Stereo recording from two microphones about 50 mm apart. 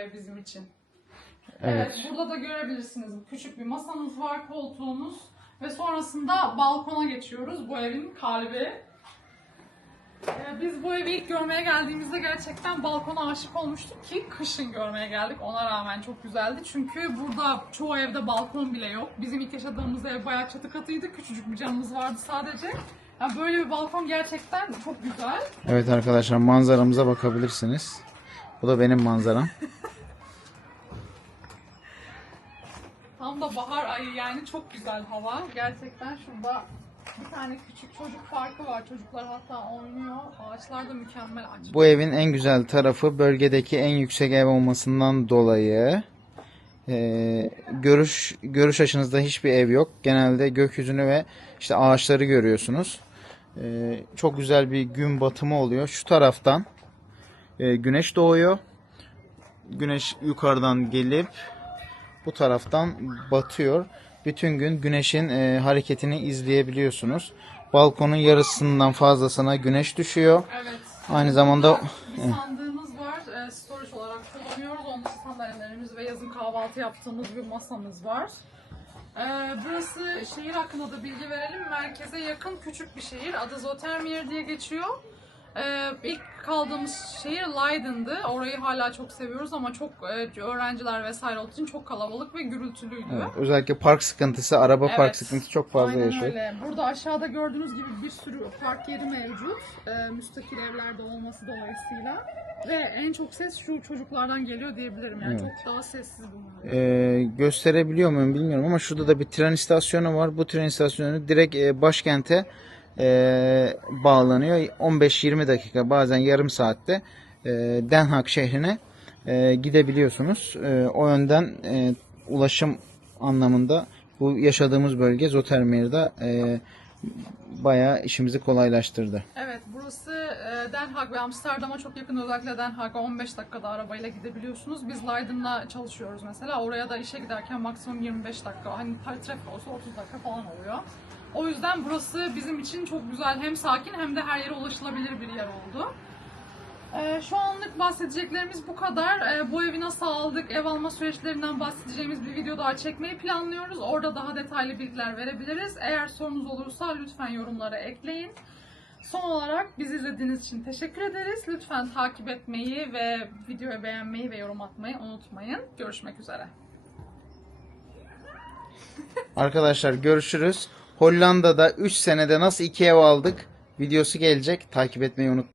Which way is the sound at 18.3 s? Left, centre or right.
Centre.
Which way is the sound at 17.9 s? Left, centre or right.
Right.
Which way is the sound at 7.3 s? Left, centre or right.
Left.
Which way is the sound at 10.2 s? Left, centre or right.
Centre.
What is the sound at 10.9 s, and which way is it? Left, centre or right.
A man's voice, centre.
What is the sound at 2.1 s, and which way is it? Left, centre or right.
A man's voice, left.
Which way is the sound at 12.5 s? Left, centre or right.
Centre.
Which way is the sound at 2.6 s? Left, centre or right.
Centre.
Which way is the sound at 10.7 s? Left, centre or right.
Left.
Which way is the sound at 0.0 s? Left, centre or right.
Centre.